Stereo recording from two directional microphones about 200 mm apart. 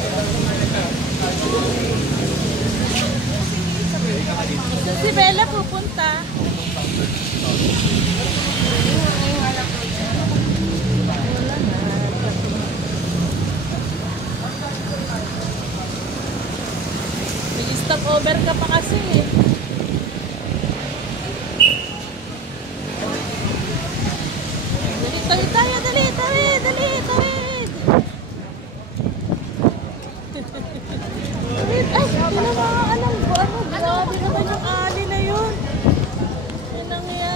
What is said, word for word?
Si Bella pupunta. Stop over ka pa kasi eh. Dali, tawid tayo, dali, tawid, dali, tawid. Tawid, ay, yun ang mga alam ko, ano, grabe naman yung ali na yun. Yan ang yan.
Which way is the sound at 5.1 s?
20° right (ahead or behind).